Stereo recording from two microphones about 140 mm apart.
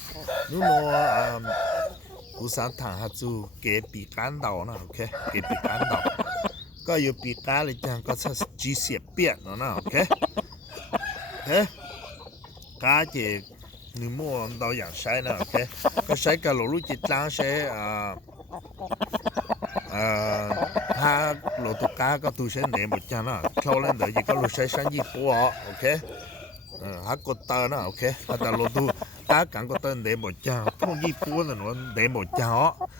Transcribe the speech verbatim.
侬侬啊，我上趟还做改皮干刀呢 ，OK， 改皮干刀，个有皮干里讲个出鸡血变了呢 ，OK， 哎，家姐你莫到养晒呢 ，OK， 个晒个路路只张晒啊。呃，他老多家个都是内部讲啦，漂亮的一个路晒生意不好 ，OK， 嗯，他觉得呢 ，OK， 他的老多家感觉到内部讲，统一不能内部讲哦。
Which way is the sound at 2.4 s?
25° left (ahead or behind).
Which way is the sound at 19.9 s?
20° left (ahead or behind).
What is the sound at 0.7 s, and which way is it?
Speech, 25° left (ahead or behind).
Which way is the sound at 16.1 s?
20° left (ahead or behind).